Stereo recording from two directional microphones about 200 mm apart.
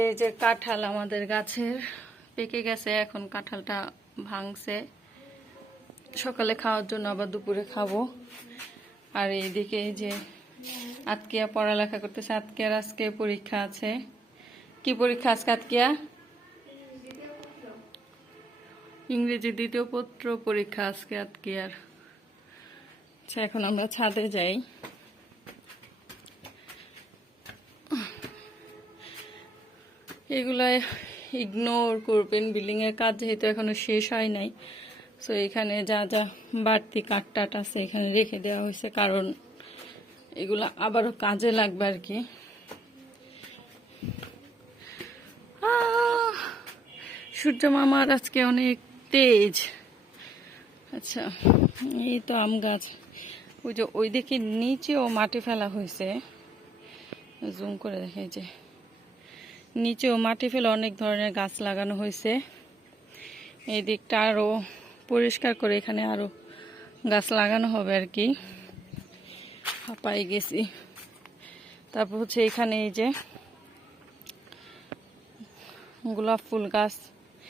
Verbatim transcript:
এই যে কাঁঠাল আমাদের গাছের পেকে গেছে, এখন কাঁঠালটা ভাঙছে, সকালে খাওয়ার জন্য আবার দুপুরে খাবো। আর এইদিকে এই যে আতকিয়া পড়ালেখা করতেছে, আতকিয়ার আজকে পরীক্ষা আছে। কি পরীক্ষা আজকে আতকিয়া? ইংরেজি দ্বিতীয় পত্র পরীক্ষা আজকে আতকিয়ার। আচ্ছা, এখন আমরা ছাদে যাই। এগুলা ইগনোর করবেন, বিল্ডিং এর কাজ যেহেতু এখনো শেষ হয় নাই, সো এখানে যা যা বাড়তি কাঠটাট আছে এখানে রেখে দেওয়া হয়েছে, কারণ এগুলা আবারও কাজে লাগবে আর কি। সূর্য মামার আজকে অনেক তেজ। আচ্ছা, এই তো আম গাছ, ওই যে ওই দিকে নিচেও মাটি ফেলা হয়েছে, জুম করে দেখে, যে নিচেও মাটি ফেলে অনেক ধরনের গাছ লাগানো হয়েছে। এই দিকটা আরো পরিষ্কার করে এখানে আরো গাছ লাগানো হবে আর কি। হাঁপাই গেছি। তারপর হচ্ছে এখানে এই যে গোলাপ ফুল গাছ,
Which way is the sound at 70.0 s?
20° left (ahead or behind).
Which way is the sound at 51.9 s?
35° left (ahead or behind).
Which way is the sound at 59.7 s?
Centre (ahead or behind).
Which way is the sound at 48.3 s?
5° left (ahead or behind).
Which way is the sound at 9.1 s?
5° left (ahead or behind).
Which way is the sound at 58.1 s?
Centre (ahead or behind).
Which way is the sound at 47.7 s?
20° left (ahead or behind).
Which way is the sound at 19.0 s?
5° left (ahead or behind).